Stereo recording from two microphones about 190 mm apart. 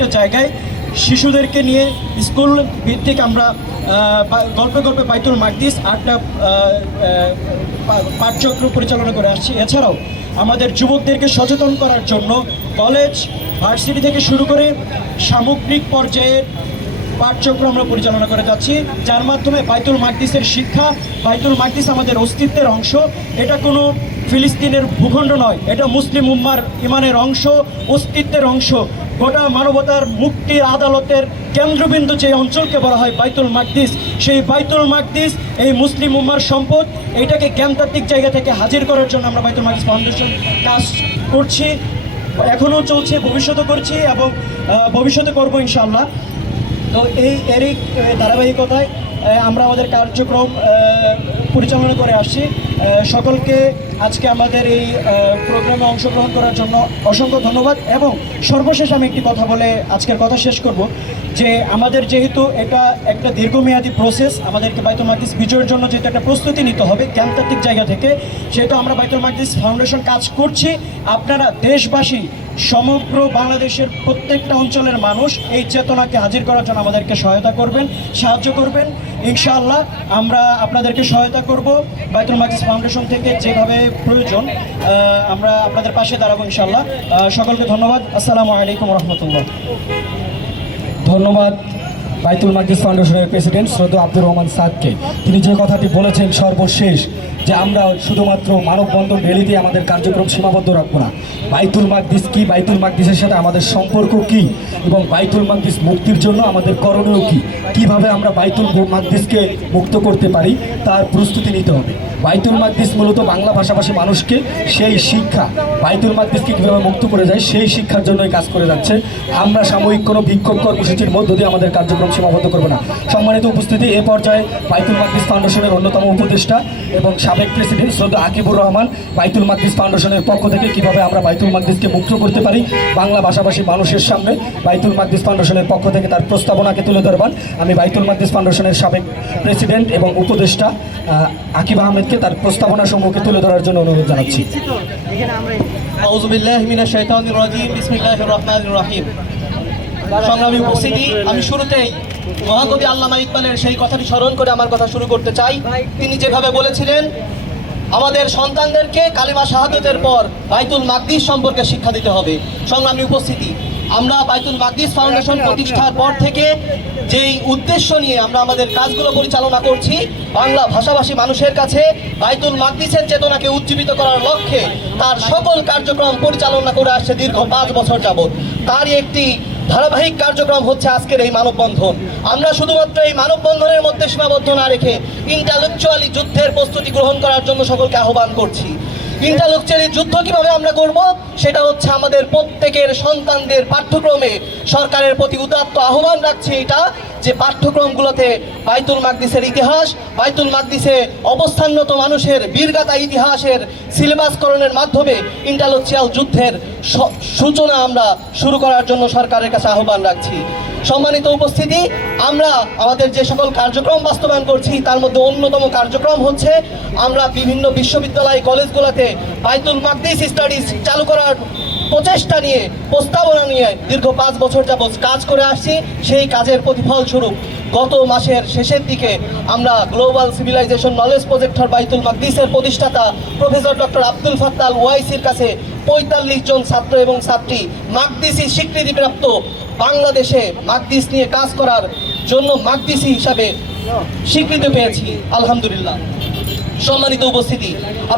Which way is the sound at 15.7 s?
40° left (ahead or behind).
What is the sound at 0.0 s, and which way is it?
A man's voice, 40° left (ahead or behind).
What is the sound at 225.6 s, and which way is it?
A man's voice, 35° left (ahead or behind).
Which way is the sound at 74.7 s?
35° left (ahead or behind).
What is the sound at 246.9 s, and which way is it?
A man's voice, 35° left (ahead or behind).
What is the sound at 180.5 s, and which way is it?
A man's voice, 35° left (ahead or behind).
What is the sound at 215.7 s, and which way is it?
A man's voice, 35° left (ahead or behind).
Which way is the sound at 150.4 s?
35° left (ahead or behind).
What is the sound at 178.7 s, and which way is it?
A man's voice, 35° left (ahead or behind).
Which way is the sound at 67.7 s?
45° left (ahead or behind).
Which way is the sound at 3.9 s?
40° left (ahead or behind).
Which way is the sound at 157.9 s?
35° left (ahead or behind).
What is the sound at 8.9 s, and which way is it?
Speech, 40° left (ahead or behind).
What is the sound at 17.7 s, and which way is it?
Speech, 40° left (ahead or behind).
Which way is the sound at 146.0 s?
40° left (ahead or behind).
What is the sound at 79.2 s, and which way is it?
A man's voice, 40° left (ahead or behind).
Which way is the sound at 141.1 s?
50° left (ahead or behind).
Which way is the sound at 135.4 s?
45° left (ahead or behind).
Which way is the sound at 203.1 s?
35° left (ahead or behind).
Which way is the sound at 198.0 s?
35° left (ahead or behind).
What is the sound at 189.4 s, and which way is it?
A man's voice, 35° left (ahead or behind).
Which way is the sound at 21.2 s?
40° left (ahead or behind).